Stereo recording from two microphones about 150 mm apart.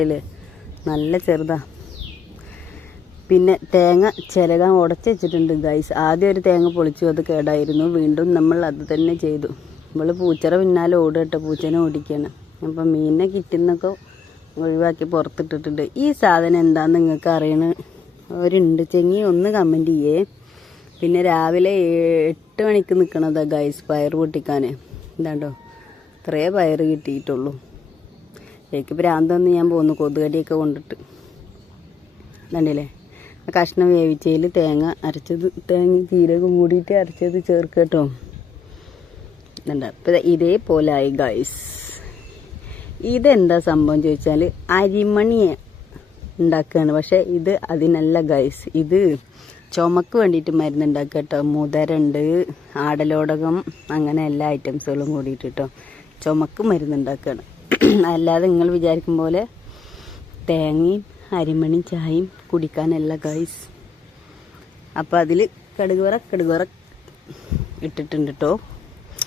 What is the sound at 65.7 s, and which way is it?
Speech, 55° left (ahead or behind).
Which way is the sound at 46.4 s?
10° left (ahead or behind).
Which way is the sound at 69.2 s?
10° left (ahead or behind).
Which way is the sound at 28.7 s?
10° left (ahead or behind).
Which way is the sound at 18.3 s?
25° left (ahead or behind).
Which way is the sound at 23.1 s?
Centre (ahead or behind).